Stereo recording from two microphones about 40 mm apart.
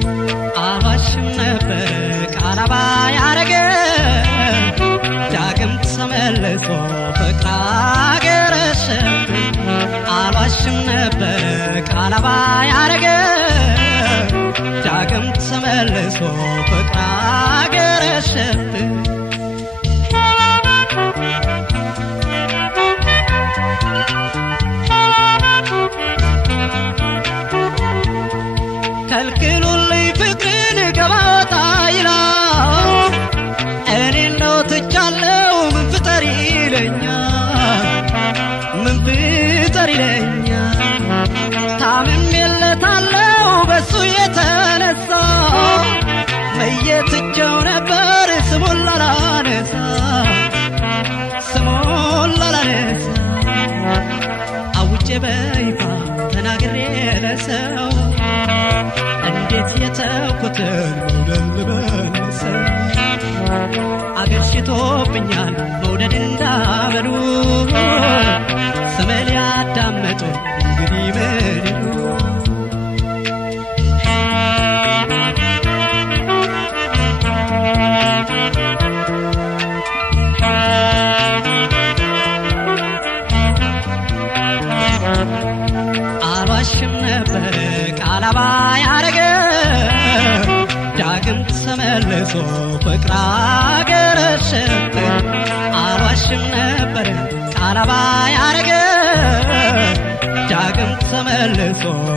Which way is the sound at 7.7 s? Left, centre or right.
Left.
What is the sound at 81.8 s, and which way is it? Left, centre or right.
Music, centre.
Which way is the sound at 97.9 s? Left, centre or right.
Left.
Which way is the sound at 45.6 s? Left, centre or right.
Left.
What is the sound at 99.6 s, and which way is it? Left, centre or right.
Music, left.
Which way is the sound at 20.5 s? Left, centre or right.
Left.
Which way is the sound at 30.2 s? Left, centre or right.
Centre.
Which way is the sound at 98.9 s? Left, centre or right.
Left.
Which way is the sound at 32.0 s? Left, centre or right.
Left.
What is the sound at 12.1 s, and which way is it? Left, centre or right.
Music, left.